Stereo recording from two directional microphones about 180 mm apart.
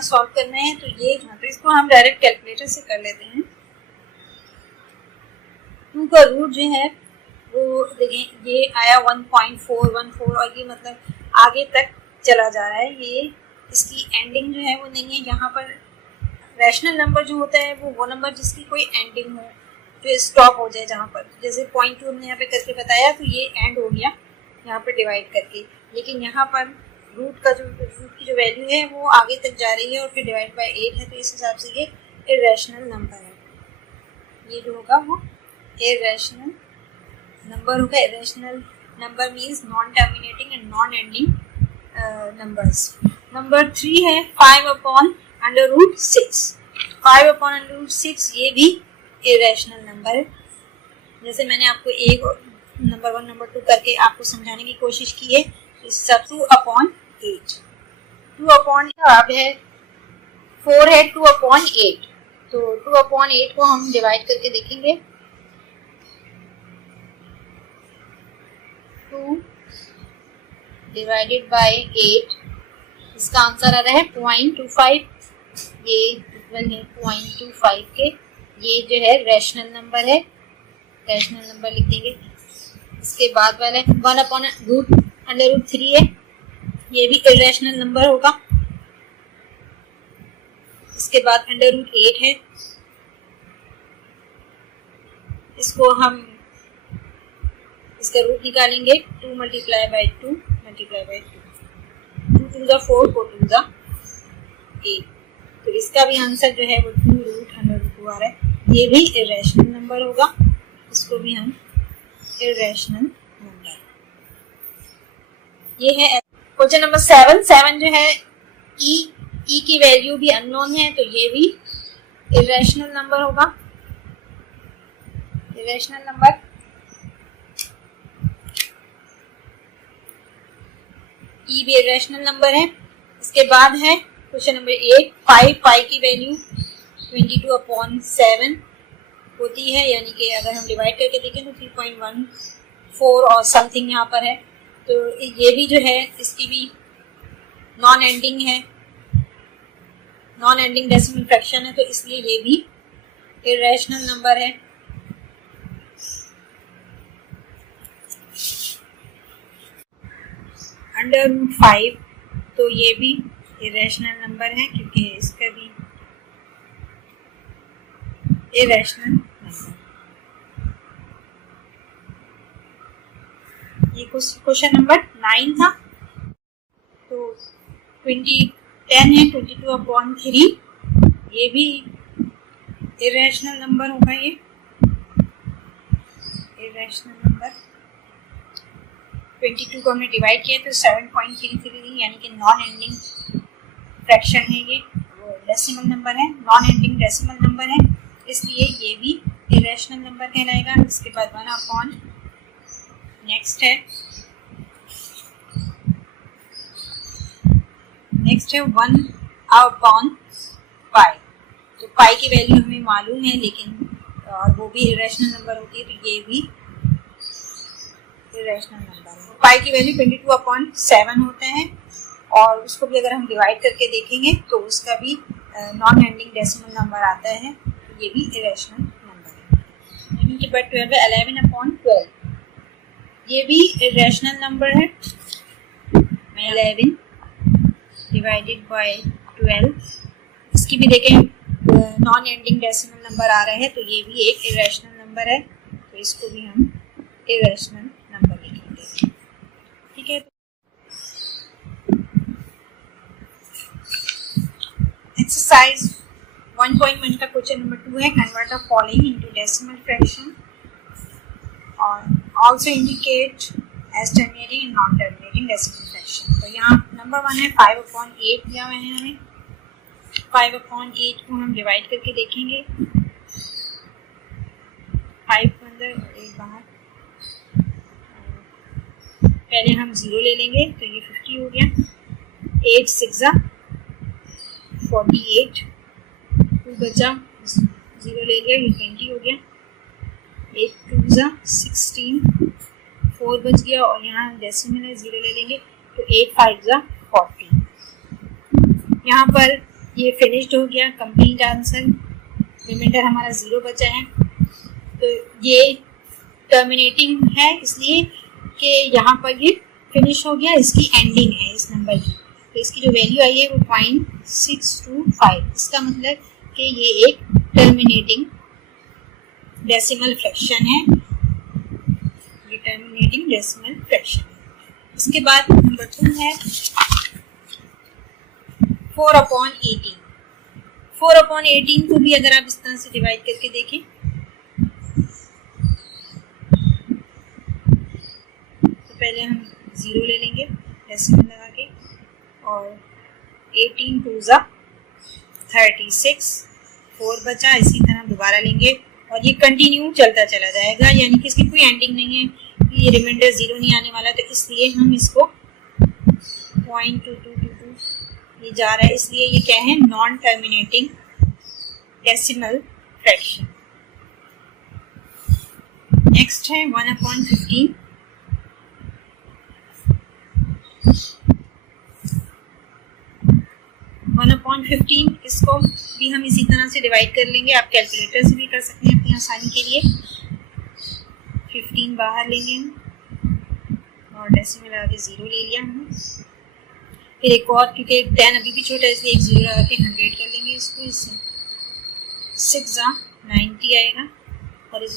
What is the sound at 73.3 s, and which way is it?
A woman's voice, 5° right (ahead or behind).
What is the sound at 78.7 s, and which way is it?
A child's voice, 10° right (ahead or behind).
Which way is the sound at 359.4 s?
5° right (ahead or behind).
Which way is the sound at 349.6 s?
5° right (ahead or behind).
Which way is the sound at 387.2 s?
5° right (ahead or behind).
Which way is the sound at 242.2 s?
Centre (ahead or behind).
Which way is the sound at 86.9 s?
10° right (ahead or behind).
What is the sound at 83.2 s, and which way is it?
A child's voice, 5° right (ahead or behind).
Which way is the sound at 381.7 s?
5° right (ahead or behind).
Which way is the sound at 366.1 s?
Centre (ahead or behind).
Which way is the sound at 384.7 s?
Centre (ahead or behind).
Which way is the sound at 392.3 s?
Centre (ahead or behind).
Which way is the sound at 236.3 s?
Centre (ahead or behind).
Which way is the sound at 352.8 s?
5° right (ahead or behind).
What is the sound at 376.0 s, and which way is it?
A woman's voice, 5° right (ahead or behind).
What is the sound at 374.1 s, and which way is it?
A man's voice, 10° left (ahead or behind).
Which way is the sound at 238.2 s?
5° left (ahead or behind).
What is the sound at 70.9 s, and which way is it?
A child's voice, 5° right (ahead or behind).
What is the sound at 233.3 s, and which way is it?
Speech, 10° left (ahead or behind).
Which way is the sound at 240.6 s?
Centre (ahead or behind).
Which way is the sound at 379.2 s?
Centre (ahead or behind).